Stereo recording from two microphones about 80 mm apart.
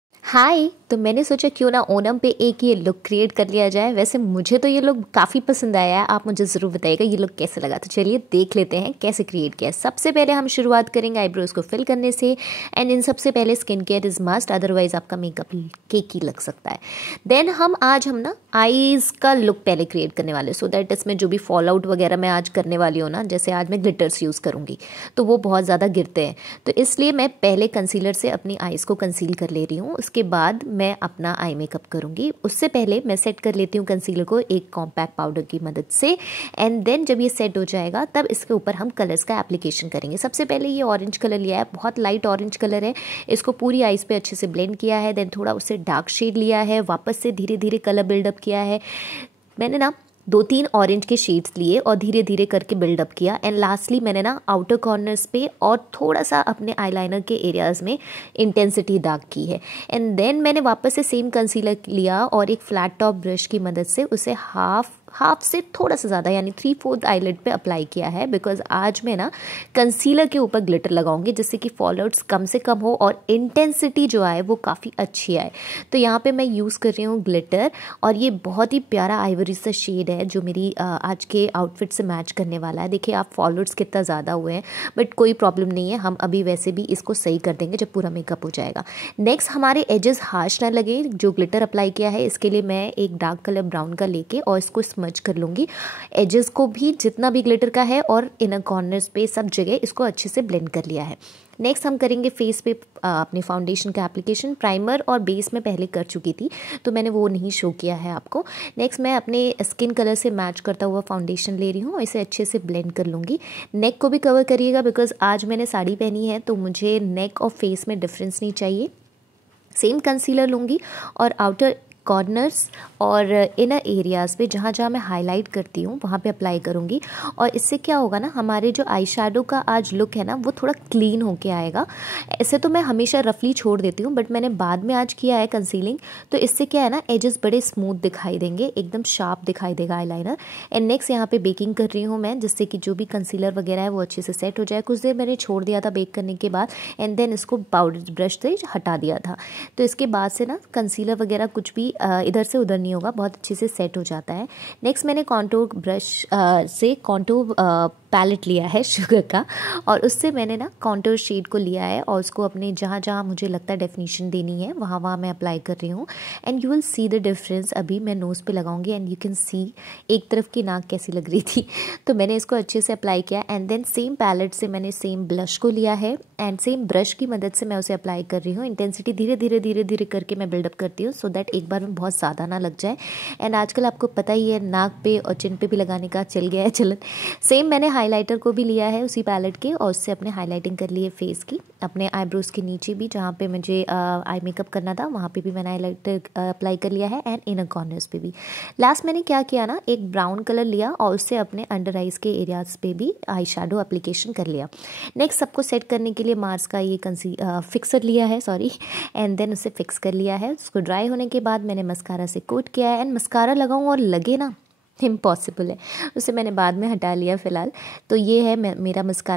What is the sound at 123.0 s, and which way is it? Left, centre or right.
A woman's voice, centre.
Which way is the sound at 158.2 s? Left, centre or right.
Right.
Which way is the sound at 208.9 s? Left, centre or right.
Right.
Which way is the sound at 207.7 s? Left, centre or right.
Right.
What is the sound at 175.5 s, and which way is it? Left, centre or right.
A woman's voice, right.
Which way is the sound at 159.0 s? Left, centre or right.
Right.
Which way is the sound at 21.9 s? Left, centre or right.
Right.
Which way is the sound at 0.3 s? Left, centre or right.
Right.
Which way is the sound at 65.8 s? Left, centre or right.
Right.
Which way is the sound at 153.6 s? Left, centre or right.
Right.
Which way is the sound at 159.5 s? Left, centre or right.
Right.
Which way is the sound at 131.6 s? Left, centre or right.
Right.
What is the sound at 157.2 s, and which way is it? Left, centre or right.
Speech, right.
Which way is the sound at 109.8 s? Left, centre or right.
Right.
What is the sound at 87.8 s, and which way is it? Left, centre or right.
A woman's voice, right.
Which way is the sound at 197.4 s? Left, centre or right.
Right.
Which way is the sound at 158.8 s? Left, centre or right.
Right.